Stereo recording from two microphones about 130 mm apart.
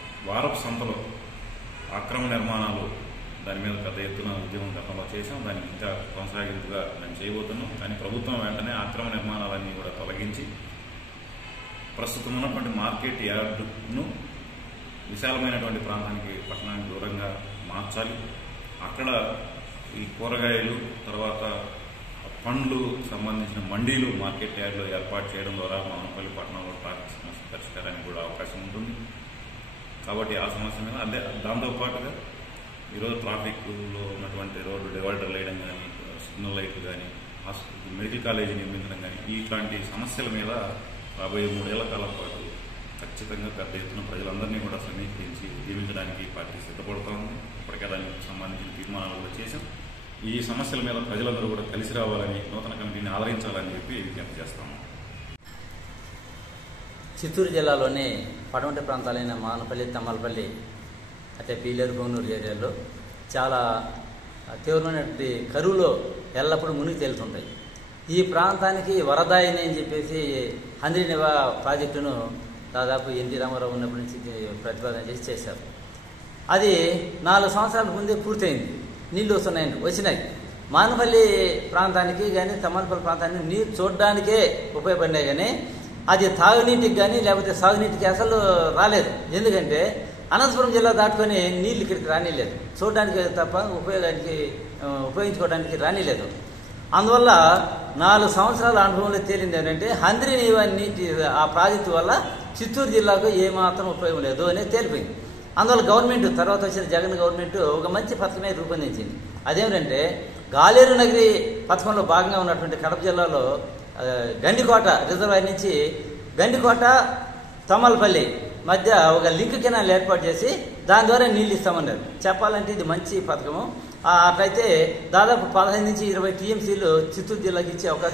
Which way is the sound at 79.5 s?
10° right (ahead or behind).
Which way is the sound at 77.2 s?
15° right (ahead or behind).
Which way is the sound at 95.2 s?
15° right (ahead or behind).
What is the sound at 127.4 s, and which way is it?
A man's voice, 5° right (ahead or behind).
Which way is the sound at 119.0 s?
5° right (ahead or behind).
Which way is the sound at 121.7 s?
10° right (ahead or behind).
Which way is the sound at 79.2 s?
20° right (ahead or behind).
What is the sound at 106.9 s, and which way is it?
A man's voice, 15° right (ahead or behind).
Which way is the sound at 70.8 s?
15° right (ahead or behind).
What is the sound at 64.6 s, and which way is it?
A man's voice, 15° right (ahead or behind).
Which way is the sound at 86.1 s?
5° right (ahead or behind).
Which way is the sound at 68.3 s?
15° right (ahead or behind).